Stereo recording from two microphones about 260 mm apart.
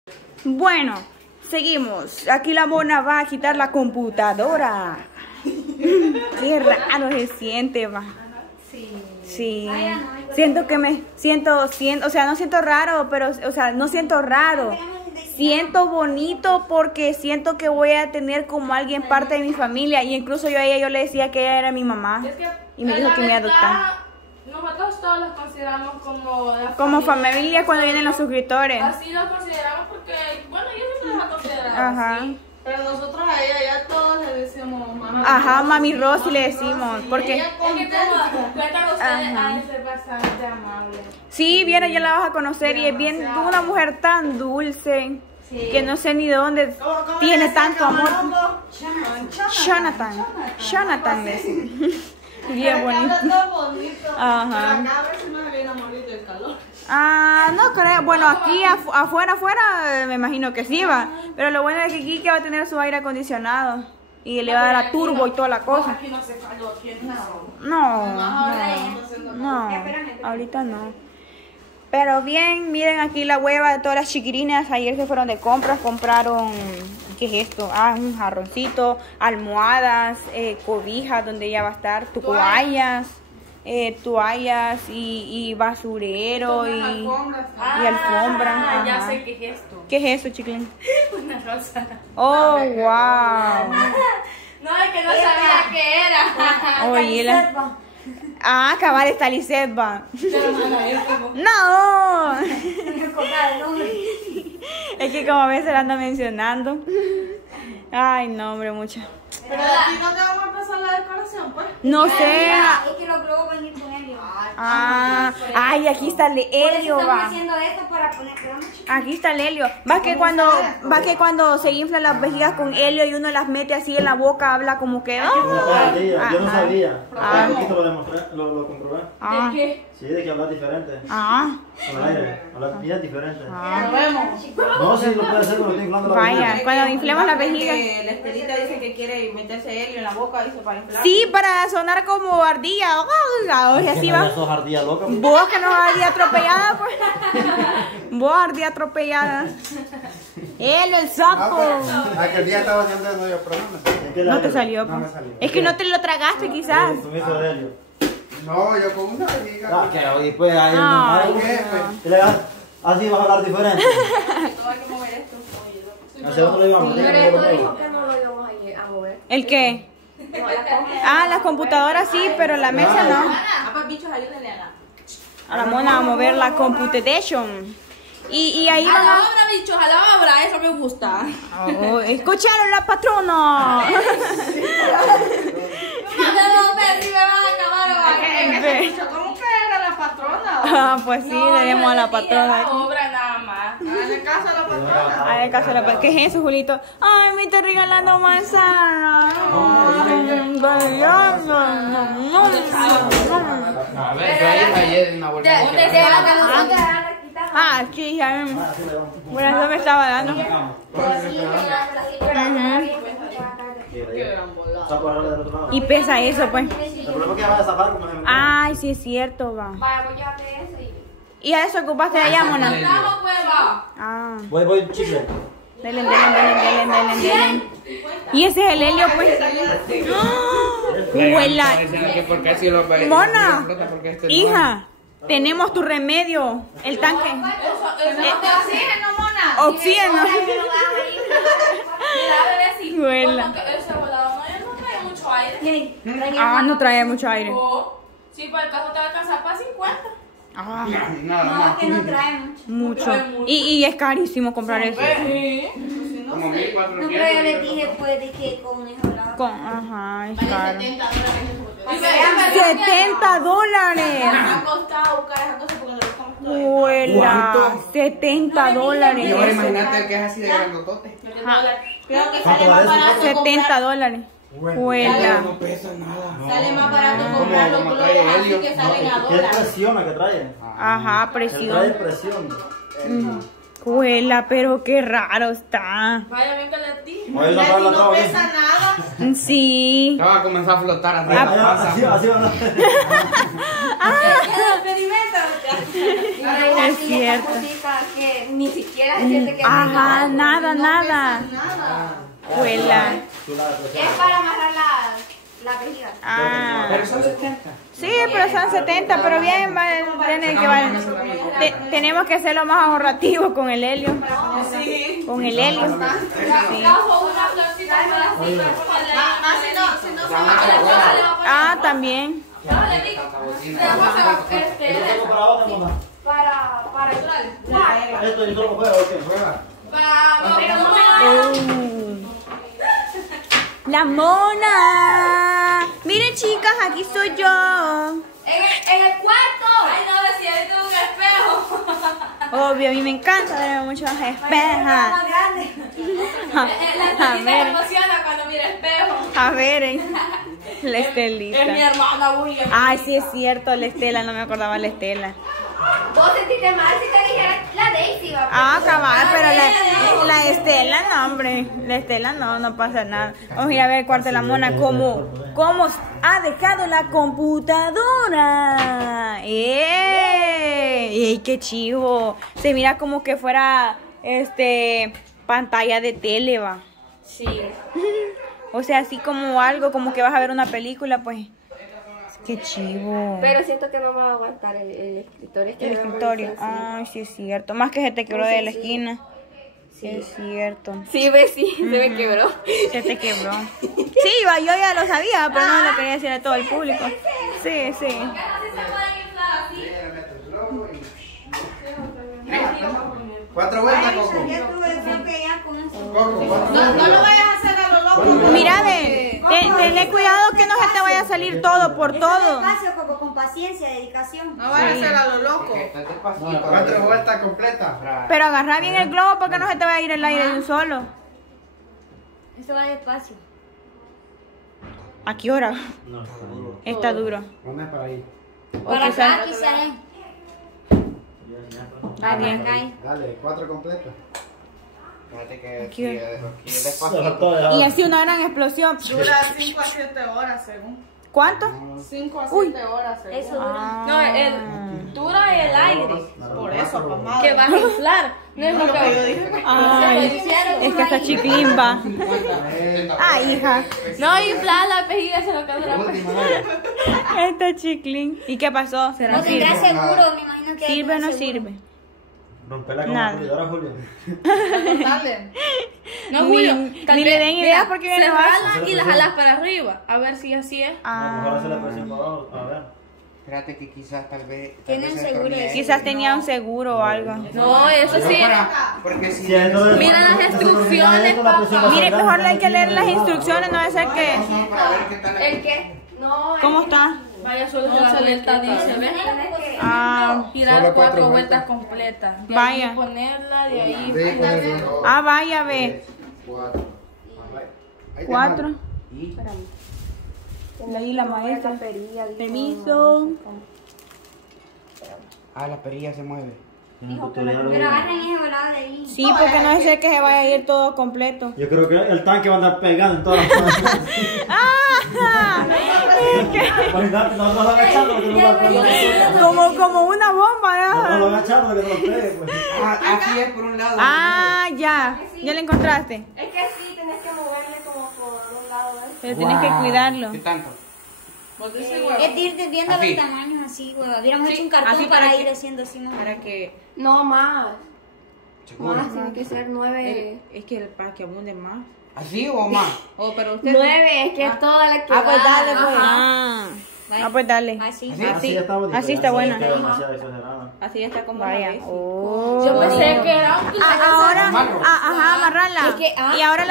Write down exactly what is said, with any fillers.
Bueno, seguimos. Aquí la mona va a quitar la computadora. Qué raro se siente, va. Sí. Sí. Siento que me siento, siento, o sea, no siento raro, pero, o sea, no siento raro. Siento bonito porque siento que voy a tener como alguien parte de mi familia. Y incluso yo a ella yo le decía que ella era mi mamá. Y me dijo que me iba a adoptar. Nosotros todos los consideramos como la como familia, familia cuando vienen los suscriptores. Así los consideramos porque, bueno, ellos siempre los consideran. Ajá. Así. Pero nosotros a ella ya todos le decimos mamá. Ajá, mami Rosy le decimos. Rosy. Porque ella es que cuentan ustedes a ser bastante amable. Sí, viene, ya la vas a conocer y es bien una mujer tan dulce. Sí. Que no sé ni de dónde ¿Cómo, cómo tiene tanto amor. Jonathan. Jonathan le dice. Bien bonito. Ajá. Acá a ver si me viene amorito el calor. Ah, no creo. Bueno, aquí afu afuera, afuera, me imagino que sí va. Pero lo bueno es que aquí va a tener su aire acondicionado. Y le va a dar a turbo y toda la cosa. Aquí no hace calor, no. No, no. Ahorita no. Pero bien, miren aquí la hueva de todas las chiquirinas. Ayer se fueron de compras, compraron... ¿Qué es esto? Ah, un jarroncito, almohadas, eh, cobijas donde ella va a estar, toallas, eh, toallas y, y basurero y alfombras. Y alfombras. Ah, ya sé qué es esto. ¿Qué es eso, Chiclín? Una rosa. Oh, wow. No, es que no sabía qué era. Oye, la... Ah, cabal está Lisette, va. No. Es que como a veces la ando mencionando. Ay, no, hombre, mucha. Pero de aquí no te vamos a empezar la decoración, pues. No sé. Es que los globos van a ir con Helio. Ah, ay, aquí está el Helio, va. Estamos haciendo esto para poner. Aquí está el Helio. Va que cuando, va que cuando se inflan las vejigas con Helio y uno las mete así en la boca, habla como que. Oh. Yo no sabía. Ah. Un poquito lo demostré, lo, lo comprobé. Ah. ¿De qué? Sí, de que hablas diferente. Ah. Con aire. Hablas bien diferente. Ah. Lo vemos. No, sí, lo puede hacer cuando estoy inflando la vejiga. Vaya, cuando inflemos las vejigas. La Estelita dice que quiere meterse Helio en la boca, dice para inflar. Sí, para sonar como ardilla. O sea, así va. ¿Sos ardilla loca? Vos que no sos ardilla atropellada, pues. Vos ardilla atropellada. Él, el sapo. Aquel día estaba haciendo eso yo, pero no te salió. No me salió. Es que no te lo tragaste, quizás. No, yo con una vejiga. Ah, que hoy pues ahí normal. Así vas a hablar diferente. No hay que mover esto. Hace uno lo íbamos a mover. Pero esto dijo que no lo íbamos a mover. ¿El qué? No, la ah, las computadoras sí, pero la mesa no. Ah, pues bichos, ayúdenle a la. A la mona a mover la computation. Y, y ahí a la obra, bichos, a la obra, eso me gusta. Oh, escucharon la patrona. Sí, no ver si me vas a acabar. Es que ¿cómo que era la patrona? Ah, pues sí, no, tenemos a la patrona. La obra nada más. Hazle caso a la patrona. Hazle caso a la patrona. ¿Qué es eso, Julito? Ay, me estoy regalando manzana. A ver, yo ayer ayer una bolsa. Ah, sí, ya me... Bueno, eso me estaba dando. Y pesa eso, pues. Ay, sí es cierto, va. ¿Y a eso ocupaste allá, mona? Ah. Voy, voy, chicle. Delen, delen, delen, delen, delen. Y ese es el Helio, pues. Huela. Mona, hija. Tenemos tu remedio, el tanque. Oxígeno, mona. Oxígeno. Huela. Ah, no trae mucho aire. Sí, para el caso te va a alcanzar para cincuenta. Ah, no, no, no, que no trae mucho. Mucho. Y, y es carísimo comprar eso. Sí. Como mil cuatrocientos. No, pero yo les dije pues de que con eso la... Con, ajá, es caro. setenta dólares. Ha costado buscar esa cosa porque no lo compramos todo. Huela, setenta dólares. Y ahora imagínate que es así de grandotote. Creo que sale más barato. setenta dólares. Huela. No pesa nada. Sale más barato comprar los globos así que salen a dólares. ¿Qué presión que trae? Ajá, presión. Trae presión. Huela, pero qué raro está. Vaya, venga a ti. Leti no pesa nada. Sí. Ya va a comenzar a flotar así. Así, así va a es cierto. Que ni siquiera siente que ajá, nada, no nada. nada. Huela. Es para amarrar la, la vejiga. Ah. Pero son setenta. Sí, pero son setenta, pero bien, tiene que vale. Te, tenemos que hacerlo más ahorrativo con el helio. Sí. Con el helio. Sí. Ah, también. Para, para ayudar. Esto yo lo puedo, la mona. Miren, chicas, aquí soy yo. En el, en el cuarto. Ay, no, decía, yo tengo un espejo. Obvio, a mí me encanta ver muchos espejos. Más grande. La Estelita se emociona cuando mira espejo. A ver, la Estelita. Es mi hermana, William. Ay, sí es cierto, la Estela, no me acordaba la Estela. Vos sentiste mal si te dijera la Daisy, va. Ah, cabal, pero la, la Estela no, hombre. La Estela no, no pasa nada. Vamos a ir a ver el cuarto de la mona, cómo, cómo ha dejado la computadora. ¡Eh! ¡Ey, qué chivo! Se mira como que fuera, este, pantalla de tele, va. Sí. O sea, así como algo, como que vas a ver una película, pues. Qué chivo. Pero siento que no me va a aguantar el, el escritorio. Es que el escritorio. Ay, sí es cierto. Más que se te quebró no sé, de la sí. esquina. Sí. Es cierto. Sí, ves, sí, uh-huh. se me quebró. Se te quebró. Sí, va, yo ya lo sabía, pero ah, no lo quería decir a todo el público. Sí, sí. Cuatro vueltas, Coco. No, no lo vayas a hacer a lo loco. Mira, ve, ten, tenle cuidado que no se te vaya a salir todo por todo. Despacio, Coco, con paciencia, dedicación. No vayas sí. a hacer a lo loco. Cuatro vueltas completas. Pero agarra bien el globo para que no se te vaya a ir el aire de un solo. Esto va despacio. ¿A qué hora? No, está duro. Está duro. ¿Dónde para ahí? Para acá, quizás. Ah, bien. Dale, cuatro completas. Que sí, y así una gran explosión. Dura cinco a siete horas según. ¿Cuánto? cinco a siete horas según. Eso dura. Ah. No, el dura el aire. Por eso, mamá. Que va a inflar. No es lo que yo dije. Ay, es que está chiclimba. Ay, hija. No, inflar la vejiga se lo quedó la Está chiclín. ¿Y qué pasó? ¿Será no tendrá seguro, me imagino que ¿sirve o no sirve? Rompela con la computadora, Julio. No, Julio, ni, tal ni vez, le den ideas porque viene a jalas y las jalas para arriba. A ver si así es. Ah. Mejor hacer la presión para abajo. A ver. Espérate que quizás tal vez. Tienen seguro. Quizás tenía un seguro o algo. No, eso sí. Porque si mira las instrucciones, papá. Mire, mejor hay que leer las instrucciones, no debe ser que. ¿El qué? No. ¿Cómo está? Vaya, solo se la vuelta dice, ¿ves? Ah, girar cuatro vueltas completas. De vaya. Ahí ponerla, de ahí. De ponerla. Ah, vaya, ve. Cuatro. Cuatro. ¿Y? Ahí la maestra. Permiso. Ah, la perilla se mueve. Hijo, pero agarren ese volado de ahí. Sí, porque no es el que se vaya a ir todo completo. Yo creo que el tanque va a andar pegando en todas las cosas. ¡Ah! Como, como una bomba, ¿ya? No lo agachamos que no lo pegue, pues. Ah, así es por un lado. Ah, ya. ¿Ya lo encontraste? Es que sí, tenés que moverle como por un lado. ¿eh? Pero wow. Tienes que cuidarlo. ¿Qué tanto? Eh, es ir viendo así. Los tamaños así, güey. Hubiéramos sí, hecho un cartón para, para ir que, haciendo así. ¿no? Para que... No, más. ¿Seguro? Más, tiene que ser nueve. Es, es que para que abunde más. ¿Así o más? Oh, pero usted nueve, es que es toda la que ah, pues dale, pues. Ah, ah, pues dale. Así, así, así, así, así está buena. Así ya está como vaya. Oh. Yo pensé que era un... Ahora, ajá, amarrarla. Es que, ah, y ahora la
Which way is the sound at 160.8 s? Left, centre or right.
Centre.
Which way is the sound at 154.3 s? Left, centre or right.
Centre.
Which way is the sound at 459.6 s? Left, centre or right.
Left.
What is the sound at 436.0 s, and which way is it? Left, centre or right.
A woman's voice, centre.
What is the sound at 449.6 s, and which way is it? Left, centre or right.
A woman's voice, right.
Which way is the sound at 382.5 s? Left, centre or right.
Centre.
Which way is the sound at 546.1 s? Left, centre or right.
Right.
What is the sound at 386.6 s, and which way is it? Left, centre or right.
A woman's voice, centre.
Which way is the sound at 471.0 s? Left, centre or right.
Centre.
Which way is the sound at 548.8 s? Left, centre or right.
Centre.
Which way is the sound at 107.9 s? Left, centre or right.
Centre.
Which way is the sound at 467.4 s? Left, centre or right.
Centre.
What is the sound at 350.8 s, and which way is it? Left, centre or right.
A woman's voice, centre.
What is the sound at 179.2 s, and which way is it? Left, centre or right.
A woman's voice, left.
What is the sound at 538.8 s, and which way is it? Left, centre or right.
Speech, right.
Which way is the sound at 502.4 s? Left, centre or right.
Right.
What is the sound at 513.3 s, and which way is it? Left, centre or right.
Speech, centre.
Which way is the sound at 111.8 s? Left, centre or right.
Centre.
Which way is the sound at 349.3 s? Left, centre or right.
Centre.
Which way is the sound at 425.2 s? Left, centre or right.
Centre.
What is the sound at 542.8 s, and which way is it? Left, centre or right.
Speech, right.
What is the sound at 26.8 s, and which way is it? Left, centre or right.
A woman's voice, centre.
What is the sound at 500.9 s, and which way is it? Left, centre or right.
A woman's voice, centre.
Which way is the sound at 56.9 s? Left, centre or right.
Centre.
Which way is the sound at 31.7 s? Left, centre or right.
Centre.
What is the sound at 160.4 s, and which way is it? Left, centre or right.
Speech, centre.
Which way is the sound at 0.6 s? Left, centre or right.
Centre.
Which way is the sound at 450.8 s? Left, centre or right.
Centre.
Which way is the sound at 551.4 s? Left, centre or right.
Centre.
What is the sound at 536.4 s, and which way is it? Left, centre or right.
Speech, right.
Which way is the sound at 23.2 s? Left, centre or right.
Centre.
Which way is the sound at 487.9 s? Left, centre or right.
Left.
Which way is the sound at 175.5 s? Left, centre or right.
Centre.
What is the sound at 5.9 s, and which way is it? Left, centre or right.
A woman's voice, centre.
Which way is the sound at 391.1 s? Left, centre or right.
Right.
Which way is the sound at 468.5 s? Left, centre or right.
Right.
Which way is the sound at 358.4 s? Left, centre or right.
Centre.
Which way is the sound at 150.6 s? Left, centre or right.
Centre.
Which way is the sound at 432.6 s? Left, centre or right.
Left.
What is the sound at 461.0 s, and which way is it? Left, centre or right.
Speech, centre.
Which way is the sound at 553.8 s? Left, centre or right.
Centre.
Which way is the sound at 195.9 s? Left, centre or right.
Left.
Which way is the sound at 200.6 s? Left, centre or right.
Centre.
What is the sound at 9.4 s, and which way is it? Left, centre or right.
A woman's voice, centre.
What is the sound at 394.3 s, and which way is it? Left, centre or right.
A woman's voice, centre.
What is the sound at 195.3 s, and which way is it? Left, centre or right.
Speech, centre.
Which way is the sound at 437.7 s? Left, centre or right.
Centre.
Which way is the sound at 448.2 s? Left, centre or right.
Left.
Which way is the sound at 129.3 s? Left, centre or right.
Centre.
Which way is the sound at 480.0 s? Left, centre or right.
Right.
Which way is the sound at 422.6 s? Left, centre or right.
Left.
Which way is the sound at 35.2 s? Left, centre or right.
Centre.